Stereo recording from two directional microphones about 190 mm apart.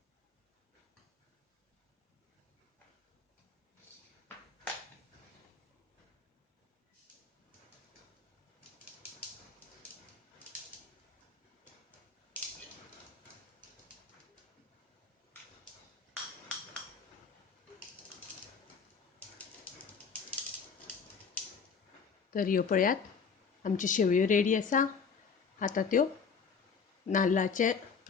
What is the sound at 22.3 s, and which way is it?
A woman's voice, 45° left (ahead or behind).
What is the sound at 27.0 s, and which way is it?
A woman's voice, 45° left (ahead or behind).